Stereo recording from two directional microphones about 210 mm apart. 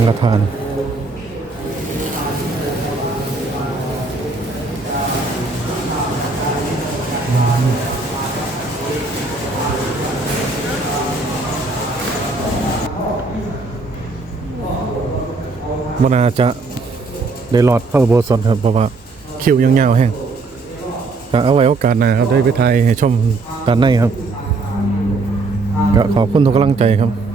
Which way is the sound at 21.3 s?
25° right (ahead or behind).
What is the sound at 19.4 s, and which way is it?
Speech, 40° right (ahead or behind).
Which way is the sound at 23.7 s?
20° right (ahead or behind).